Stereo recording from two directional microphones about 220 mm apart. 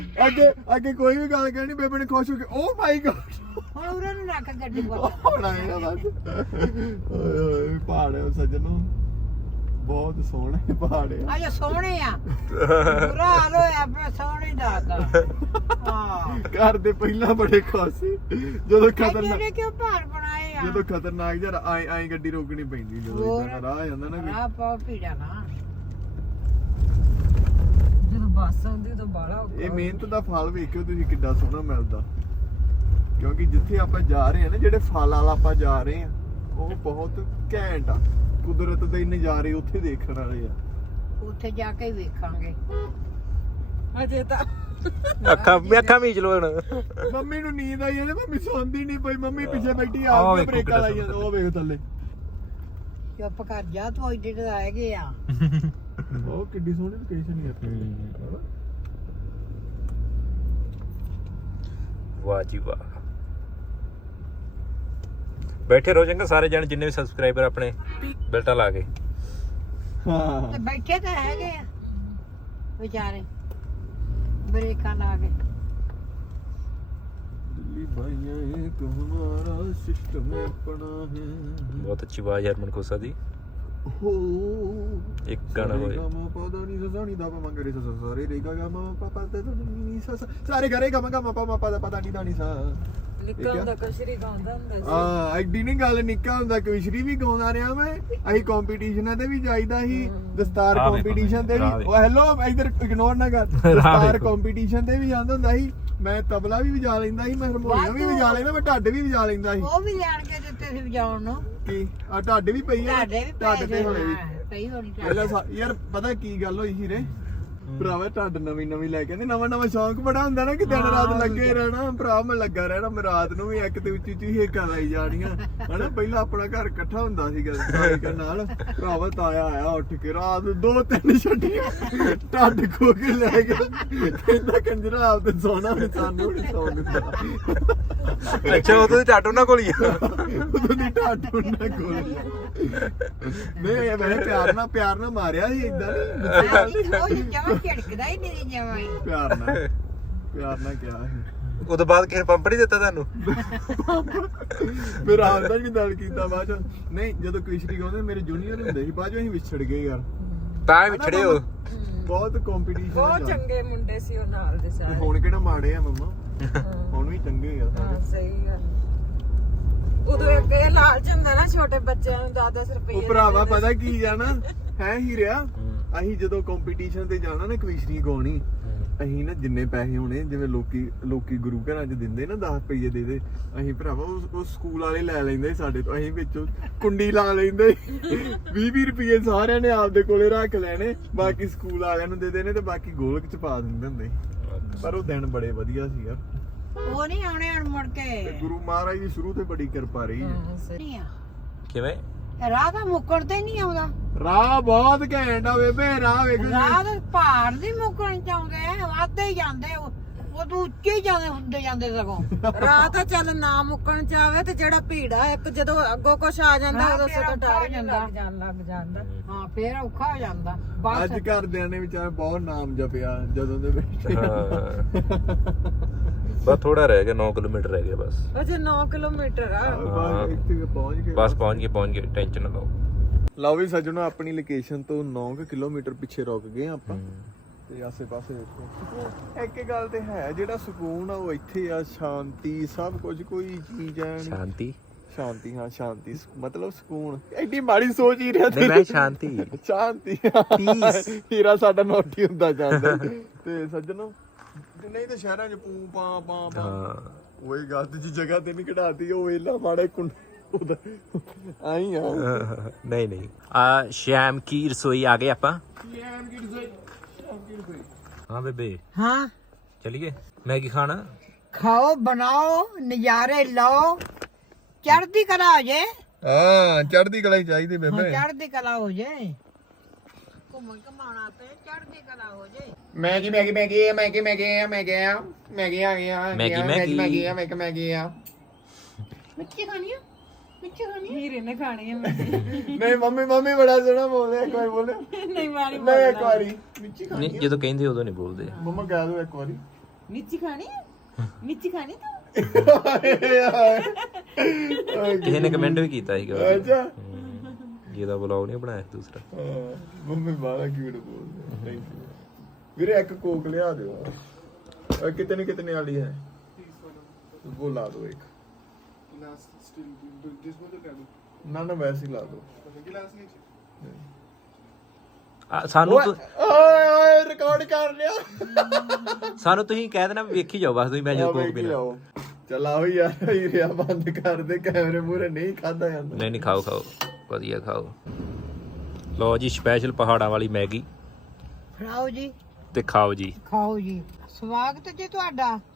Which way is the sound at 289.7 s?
Centre (ahead or behind).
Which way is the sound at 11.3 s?
Centre (ahead or behind).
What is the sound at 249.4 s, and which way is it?
A man's voice, centre (ahead or behind).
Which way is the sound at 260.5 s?
45° left (ahead or behind).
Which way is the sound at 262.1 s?
15° right (ahead or behind).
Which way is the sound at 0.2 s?
45° right (ahead or behind).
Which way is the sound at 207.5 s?
Centre (ahead or behind).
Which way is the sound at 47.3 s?
Centre (ahead or behind).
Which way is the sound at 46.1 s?
15° right (ahead or behind).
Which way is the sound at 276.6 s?
50° right (ahead or behind).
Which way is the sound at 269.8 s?
10° right (ahead or behind).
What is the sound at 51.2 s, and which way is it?
Speech, 40° right (ahead or behind).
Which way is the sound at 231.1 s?
Centre (ahead or behind).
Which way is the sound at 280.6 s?
25° right (ahead or behind).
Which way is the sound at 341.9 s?
Centre (ahead or behind).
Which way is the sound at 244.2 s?
15° right (ahead or behind).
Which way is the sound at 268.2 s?
10° right (ahead or behind).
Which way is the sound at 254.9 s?
40° left (ahead or behind).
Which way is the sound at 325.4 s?
5° right (ahead or behind).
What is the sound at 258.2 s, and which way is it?
A man's voice, 40° left (ahead or behind).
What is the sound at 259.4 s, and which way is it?
A man's voice, 25° left (ahead or behind).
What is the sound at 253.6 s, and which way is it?
Speech, centre (ahead or behind).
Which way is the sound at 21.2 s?
Centre (ahead or behind).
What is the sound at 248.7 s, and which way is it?
Speech, 15° right (ahead or behind).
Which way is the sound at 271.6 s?
Centre (ahead or behind).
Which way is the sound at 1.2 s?
5° right (ahead or behind).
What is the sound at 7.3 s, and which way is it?
Speech, 40° right (ahead or behind).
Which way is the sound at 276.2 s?
50° right (ahead or behind).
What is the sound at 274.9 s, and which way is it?
Speech, centre (ahead or behind).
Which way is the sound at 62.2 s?
10° right (ahead or behind).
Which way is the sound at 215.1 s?
45° right (ahead or behind).